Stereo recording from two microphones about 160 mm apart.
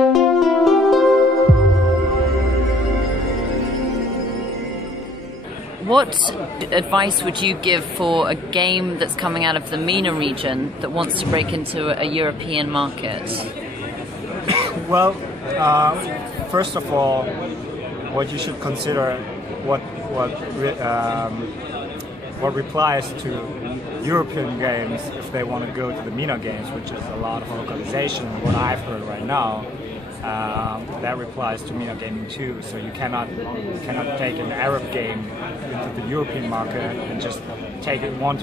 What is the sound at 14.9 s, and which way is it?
Speech, 20° right (ahead or behind).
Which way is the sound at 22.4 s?
20° right (ahead or behind).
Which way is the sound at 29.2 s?
20° right (ahead or behind).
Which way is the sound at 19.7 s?
20° right (ahead or behind).